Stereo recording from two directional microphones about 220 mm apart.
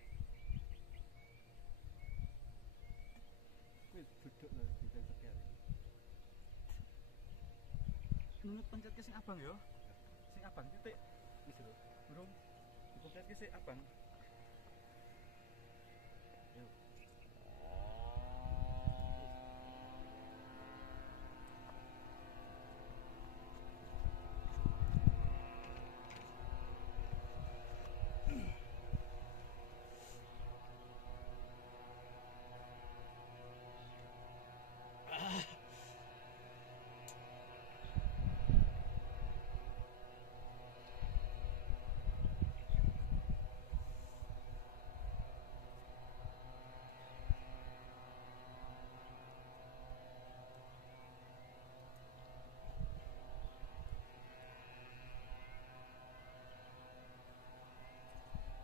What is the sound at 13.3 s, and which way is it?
Speech, 10° left (ahead or behind).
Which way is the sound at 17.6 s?
40° right (ahead or behind).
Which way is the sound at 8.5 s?
15° left (ahead or behind).